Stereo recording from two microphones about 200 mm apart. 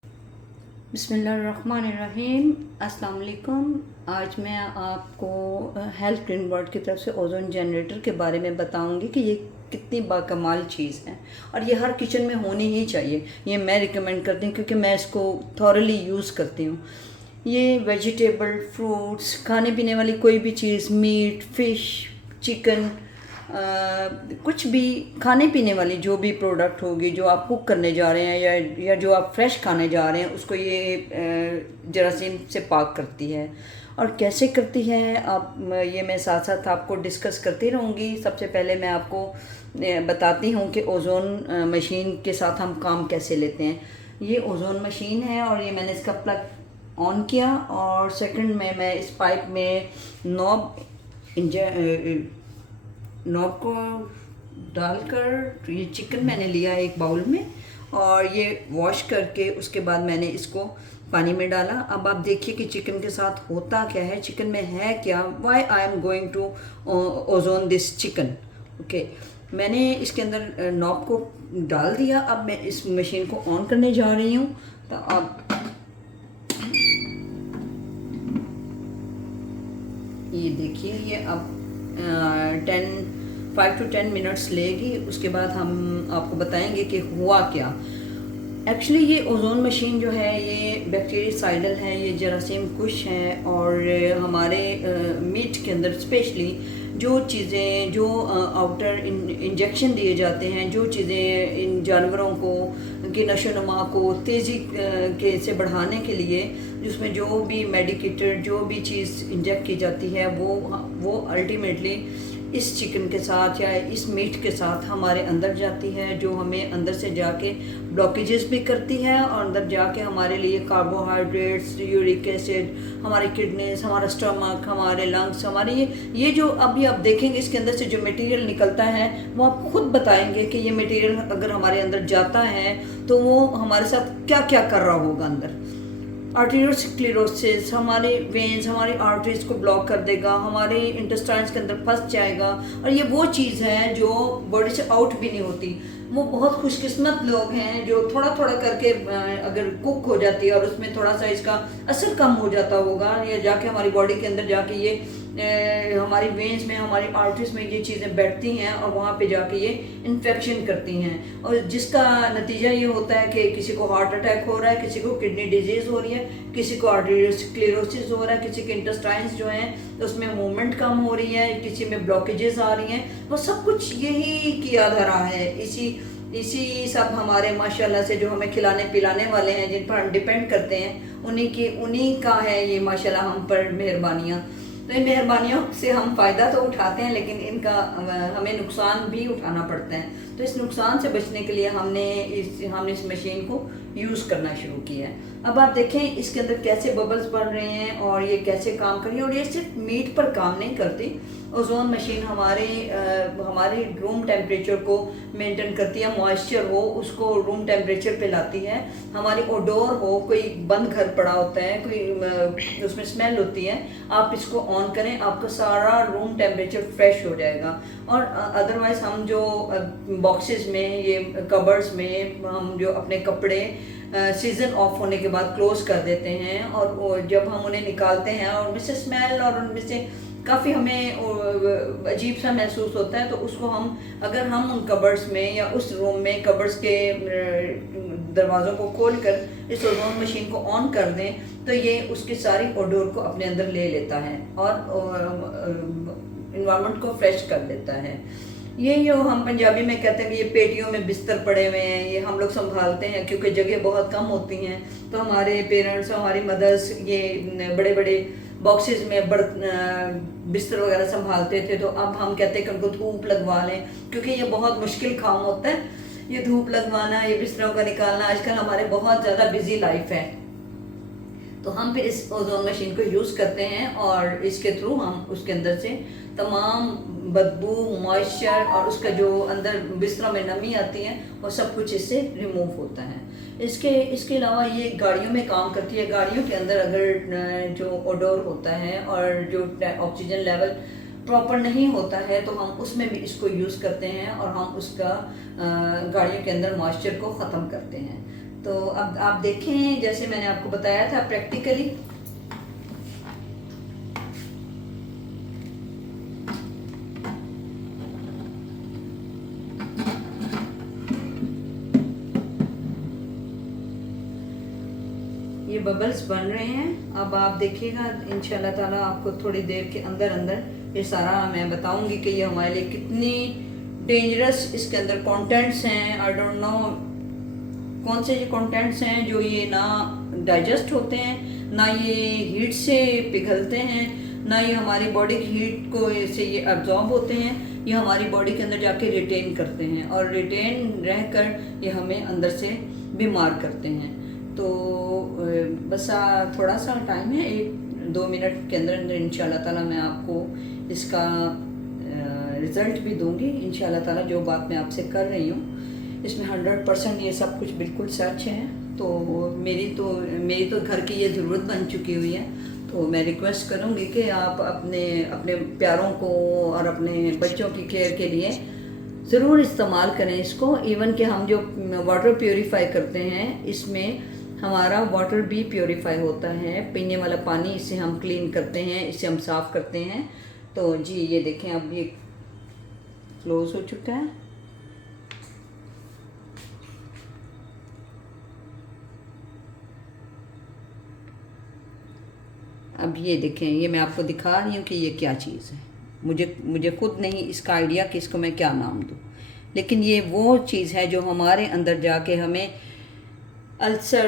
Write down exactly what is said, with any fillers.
बिस्मिल्लाहिर्रहमानिर्रहीम। अस्सलाम वालेकुम। आज मैं आपको हेल्थ ग्रीन बोर्ड की तरफ से ओजोन जनरेटर के बारे में बताऊंगी कि ये कितनी बाकमाल चीज़ है और ये हर किचन में होनी ही चाहिए। ये मैं रिकमेंड करती हूँ क्योंकि मैं इसको थॉरली यूज़ करती हूँ। ये वेजिटेबल, फ्रूट्स, खाने पीने वाली कोई भी चीज़, मीट, फ़िश, चिकन, आ, कुछ भी खाने पीने वाली जो भी प्रोडक्ट होगी जो आप कुक करने जा रहे हैं या या जो आप फ्रेश खाने जा रहे हैं, उसको ये जरासीम से पाक करती है। और कैसे करती है आप, ये मैं साथ साथ आपको डिस्कस करती रहूँगी। सबसे पहले मैं आपको बताती हूँ कि ओजोन मशीन के साथ हम काम कैसे लेते हैं। ये ओजोन मशीन है और ये मैंने इसका प्लग ऑन किया और सेकंड में मैं इस पाइप में नॉब नॉब को डालकर, ये चिकन मैंने लिया एक बाउल में और ये वॉश करके उसके बाद मैंने इसको पानी में डाला। अब आप देखिए कि चिकन के साथ होता क्या है, चिकन में है क्या। Y I am going to ozone this chicken. Okay, मैंने इसके अंदर नॉब को डाल दिया। अब मैं इस मशीन को ऑन करने जा रही हूँ। तो अब ये देखिए, ये अब ten five to ten minutes लेगी। उसके बाद हम आपको बताएंगे कि हुआ क्या। एक्चुअली ये ओजोन मशीन जो है ये बैक्टीरियासाइडल है, ये जरासीम कुश है और हमारे मीट के अंदर स्पेशली जो चीज़ें जो आउटर इंजेक्शन दिए जाते हैं, जो चीज़ें इन जानवरों को की नशोनुमा को तेज़ी के से बढ़ाने के लिए जिसमें जो भी मेडिकेटेड जो भी चीज़ इंजेक्ट की जाती है वो वो अल्टीमेटली इस चिकन के साथ या इस मीट के साथ हमारे अंदर जाती है, जो हमें अंदर से जाके ब्लॉकेजेस भी करती है और अंदर जाके हमारे लिए कार्बोहाइड्रेट्स, यूरिक एसिड, हमारी किडनीज, हमारा स्टमक, हमारे लंग्स, हमारे ये ये जो अभी आप देखेंगे इसके अंदर से जो मटेरियल निकलता है वो आप खुद बताएंगे कि ये मटेरियल अगर हमारे अंदर जाता है तो वो हमारे साथ क्या क्या कर रहा होगा अंदर। आर्टेरियोस्क्लेरोसिस, हमारे वेन्स, हमारी आर्टरीज को ब्लॉक कर देगा, हमारे इंटेस्टाइन्स के अंदर फंस जाएगा। और ये वो चीज़ है जो बॉडी से आउट भी नहीं होती। वो बहुत खुशकिस्मत लोग हैं जो थोड़ा थोड़ा करके अगर कुक हो जाती है और उसमें थोड़ा सा इसका असर कम हो जाता होगा या जाके हमारी बॉडी के अंदर जाके ये ए, हमारी वेन्स में, हमारी आर्टरीज में ये चीज़ें बैठती हैं और वहाँ पे जाके ये इन्फेक्शन करती हैं और जिसका नतीजा ये होता है कि किसी को हार्ट अटैक हो रहा है, किसी को किडनी डिजीज़ हो रही है, किसी को आर्टेरियोस्क्लेरोसिस हो रहा है, किसी के इंटेस्टाइन्स जो हैं तो उसमें मूवमेंट कम हो रही है, किसी में ब्लॉकेजेस आ रही हैं। वो सब कुछ यही किया धरा है, इसी इसी सब हमारे माशाल्लाह से जो हमें खिलाने पिलाने वाले हैं, जिन पर हम डिपेंड करते हैं, उन्हीं की उन्हीं का है ये माशाल्लाह हम पर मेहरबानियाँ। तो इन मेहरबानियों से हम फ़ायदा तो उठाते हैं लेकिन इनका हमें नुकसान भी उठाना पड़ता है। तो इस नुकसान से बचने के लिए हमने इस हमने इस मशीन को यूज़ करना शुरू किया है। अब आप देखें इसके अंदर कैसे बबल्स बढ़ रहे हैं और ये कैसे काम कर रही है। और ये सिर्फ मीट पर काम नहीं करती, ओजोन मशीन हमारे हमारे रूम टेम्परेचर को मेंटेन करती है, मॉइस्चर हो उसको रूम टेम्परेचर पे लाती है हमारी ओडोर हो, कोई बंद घर पड़ा होता है, कोई उसमें स्मेल होती है, आप इसको ऑन करें, आपका सारा रूम टेम्परेचर फ्रेश हो जाएगा। और अदरवाइज़ हम जो बॉक्सेस में, ये कबर्ड्स में हम जो अपने कपड़े सीज़न ऑफ होने के बाद क्लोज़ कर देते हैं, और जब हम उन्हें निकालते हैं और उनमें से स्मेल और उनमें से काफ़ी हमें अजीब सा महसूस होता है, तो उसको हम अगर हम उन कबर्ड्स में या उस रूम में कबर्ड्स के दरवाज़ों को खोलकर इस ओज़ोन मशीन को ऑन कर दें, तो ये उसकी सारी ओडोर को अपने अंदर ले लेता है और इन्वायरमेंट को फ्रेश कर देता है। ये जो हम पंजाबी में कहते हैं कि ये पेटियों में बिस्तर पड़े हुए हैं, ये हम लोग संभालते हैं क्योंकि जगह बहुत कम होती हैं, तो हमारे पेरेंट्स, हमारी मदर्स ये बड़े बड़े बॉक्सेस में बर्तन बिस्तर वगैरह संभालते थे। तो अब हम कहते हैं कि उनको धूप लगवा लें, क्योंकि ये बहुत मुश्किल काम होता है, ये धूप लगवाना, ये बिस्तरों का निकालना। आजकल हमारे बहुत ज़्यादा बिजी लाइफ है, तो हम फिर इस ओज़ोन मशीन को यूज़ करते हैं और इसके थ्रू हम उसके अंदर से तमाम बदबू, मॉइस्चर और उसका जो अंदर बिस्तरों में नमी आती है वो सब कुछ इससे रिमूव होता है। इसके इसके अलावा ये गाड़ियों में काम करती है। गाड़ियों के अंदर अगर जो ओडोर होता है और जो ऑक्सीजन लेवल प्रॉपर नहीं होता है, तो हम उसमें भी इसको यूज़ करते हैं और हम उसका गाड़ियों के अंदर मॉइस्चर को ख़त्म करते हैं। तो अब आप देखें, जैसे मैंने आपको बताया था प्रैक्टिकली, ये बबल्स बन रहे हैं। अब आप देखिएगा इंशाल्लाह ताला आपको थोड़ी देर के अंदर अंदर ये सारा मैं बताऊंगी कि ये हमारे लिए कितनी डेंजरस इसके अंदर कंटेंट्स हैं। आई डोंट नो कौन से ये कंटेंट्स हैं जो ये ना डाइजेस्ट होते हैं, ना ये हीट से पिघलते हैं, ना ये हमारी बॉडी की हीट को से ये अब्जॉर्ब होते हैं। ये हमारी बॉडी के अंदर जाके रिटेन करते हैं और रिटेन रहकर ये हमें अंदर से बीमार करते हैं। तो बस थोड़ा सा टाइम है, एक दो मिनट के अंदर अंदर इंशाल्लाह ताला मैं आपको इसका रिज़ल्ट भी दूंगी। इंशाल्लाह ताला जो बात मैं आपसे कर रही हूँ इसमें हंड्रेड परसेंट ये सब कुछ बिल्कुल सच है। तो मेरी तो मेरी तो घर की ये ज़रूरत बन चुकी हुई है, तो मैं रिक्वेस्ट करूँगी कि आप अपने अपने प्यारों को और अपने बच्चों की केयर के लिए ज़रूर इस्तेमाल करें इसको। इवन कि हम जो वाटर प्योरीफाई करते हैं, इसमें हमारा वाटर भी प्योरीफाई होता है, पीने वाला पानी इससे हम क्लीन करते हैं, इससे हम साफ़ करते हैं। तो जी ये देखें, अब ये क्लोज़ हो चुका है। अब ये देखें, ये मैं आपको दिखा रही हूँ कि ये क्या चीज़ है। मुझे मुझे खुद नहीं इसका आइडिया कि इसको मैं क्या नाम दूँ, लेकिन ये वो चीज़ है जो हमारे अंदर जाके हमें अल्सर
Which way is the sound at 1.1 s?
20° left (ahead or behind).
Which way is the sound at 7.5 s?
20° left (ahead or behind).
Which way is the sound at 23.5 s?
15° left (ahead or behind).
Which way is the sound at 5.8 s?
20° left (ahead or behind).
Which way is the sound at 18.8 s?
10° left (ahead or behind).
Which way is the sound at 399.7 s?
40° left (ahead or behind).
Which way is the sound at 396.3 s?
45° left (ahead or behind).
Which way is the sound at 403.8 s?
35° left (ahead or behind).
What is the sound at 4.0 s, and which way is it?
A woman's voice, 20° left (ahead or behind).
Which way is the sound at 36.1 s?
15° left (ahead or behind).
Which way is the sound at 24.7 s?
20° left (ahead or behind).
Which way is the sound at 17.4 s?
20° left (ahead or behind).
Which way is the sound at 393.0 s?
35° left (ahead or behind).